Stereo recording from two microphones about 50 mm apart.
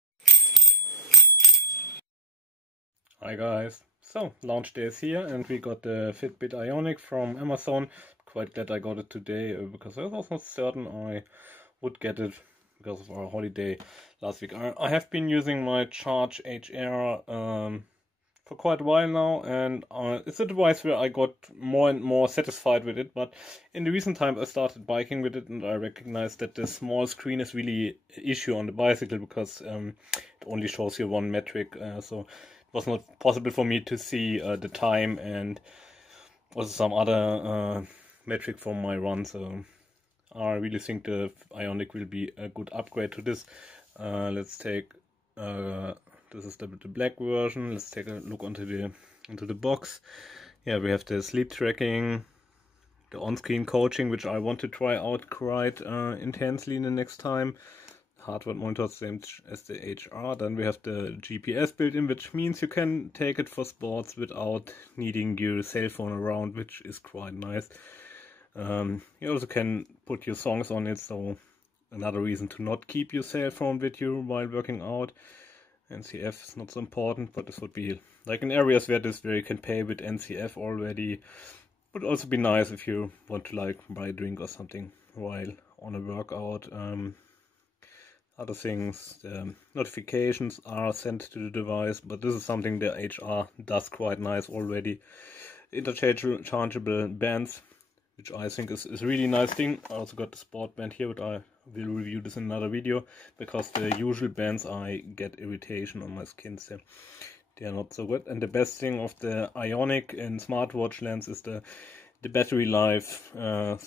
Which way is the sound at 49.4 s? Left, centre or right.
Centre.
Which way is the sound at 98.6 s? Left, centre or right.
Left.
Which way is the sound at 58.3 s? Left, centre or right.
Left.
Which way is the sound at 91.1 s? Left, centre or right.
Left.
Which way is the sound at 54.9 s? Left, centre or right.
Left.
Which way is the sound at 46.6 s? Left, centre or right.
Right.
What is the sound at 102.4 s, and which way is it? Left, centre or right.
Speech, left.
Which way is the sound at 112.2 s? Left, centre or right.
Left.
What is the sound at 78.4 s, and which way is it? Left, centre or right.
Speech, left.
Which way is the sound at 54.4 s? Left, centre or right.
Centre.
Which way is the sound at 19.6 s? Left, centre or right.
Right.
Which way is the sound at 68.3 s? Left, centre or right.
Left.